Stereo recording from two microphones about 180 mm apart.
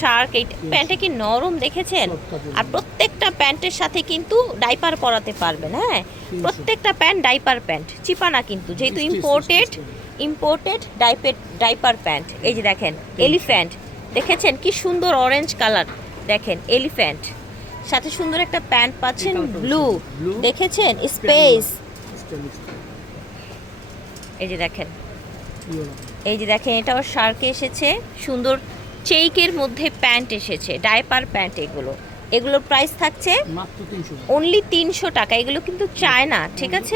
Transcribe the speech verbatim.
Shark এই প্যান্টটা কি নরম দেখেছেন, আর প্রত্যেকটা প্যান্টের সাথে কিন্তু ডাইপার পরাতে পারবেন। হ্যাঁ, প্রত্যেকটা প্যান্ট ডাইপার প্যান্ট, চিপা না কিন্তু, যেহেতু ইম্পোর্টেড ইম্পোর্টেড ডাইপের ডাইপার প্যান্ট। এই যে দেখেন এলিফ্যান্ট, দেখেছেন কি সুন্দর অরেঞ্জ কালার, দেখেন এলিফ্যান্ট, সাথে সুন্দর একটা প্যান্ট পাচ্ছেন ব্লু, দেখেছেন স্পেস। এই যে দেখেন, এই যে দেখেন এটাও শার্কে এসেছে, সুন্দর চেইকের মধ্যে প্যান্ট এসেছে, ডাইপার প্যান্ট। এগুলো এগুলোর প্রাইস থাকছে অনলি তিনশো টাকা। এগুলো কিন্তু চায় না, ঠিক আছে।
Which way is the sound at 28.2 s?
5° left (ahead or behind).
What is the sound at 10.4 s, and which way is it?
A woman's voice, 20° left (ahead or behind).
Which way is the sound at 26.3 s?
15° left (ahead or behind).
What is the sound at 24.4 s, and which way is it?
A woman's voice, 5° left (ahead or behind).